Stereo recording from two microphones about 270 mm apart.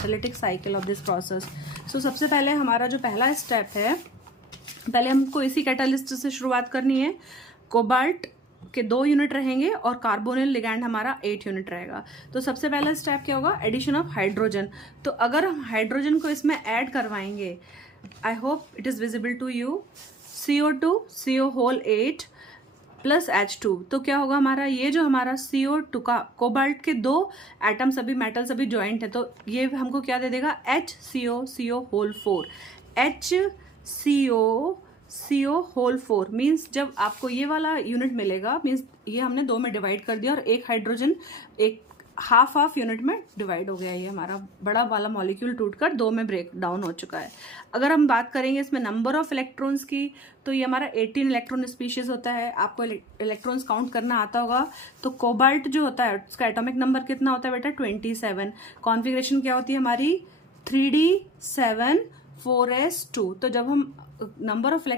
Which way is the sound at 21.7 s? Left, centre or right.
Centre.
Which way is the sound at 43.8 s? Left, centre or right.
Centre.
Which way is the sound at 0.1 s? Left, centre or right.
Centre.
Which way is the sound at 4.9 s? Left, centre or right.
Centre.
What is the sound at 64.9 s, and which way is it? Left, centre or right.
A woman's voice, centre.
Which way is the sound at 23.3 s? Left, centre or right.
Centre.